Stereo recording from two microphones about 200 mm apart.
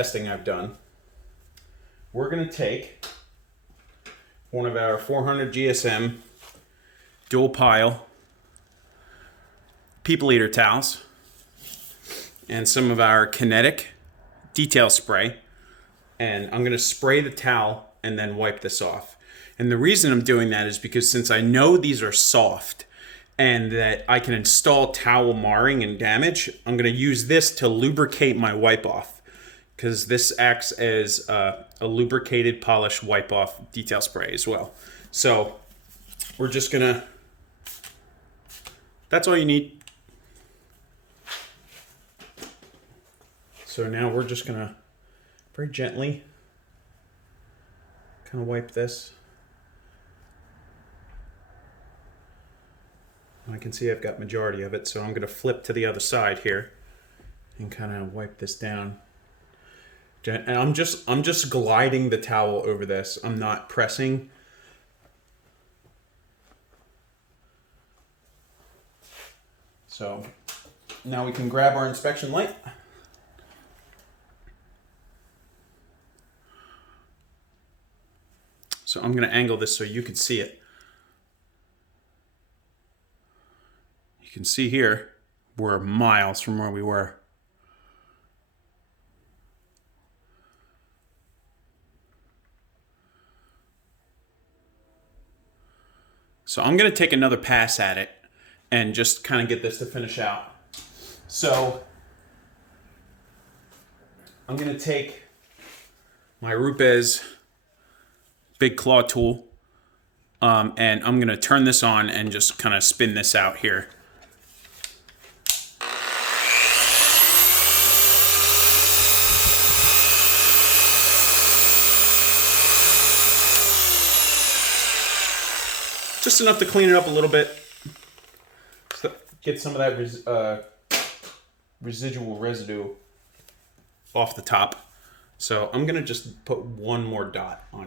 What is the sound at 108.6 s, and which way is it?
Speech, 65° right (ahead or behind).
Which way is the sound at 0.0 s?
50° right (ahead or behind).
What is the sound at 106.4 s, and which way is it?
Speech, 65° right (ahead or behind).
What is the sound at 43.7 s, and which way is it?
Speech, 50° right (ahead or behind).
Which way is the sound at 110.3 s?
60° right (ahead or behind).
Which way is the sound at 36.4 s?
55° right (ahead or behind).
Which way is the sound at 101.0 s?
20° right (ahead or behind).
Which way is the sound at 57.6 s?
55° right (ahead or behind).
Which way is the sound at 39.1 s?
70° right (ahead or behind).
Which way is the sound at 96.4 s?
55° right (ahead or behind).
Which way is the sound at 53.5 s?
55° right (ahead or behind).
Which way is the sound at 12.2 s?
65° right (ahead or behind).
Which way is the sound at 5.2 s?
60° right (ahead or behind).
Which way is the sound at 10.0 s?
70° right (ahead or behind).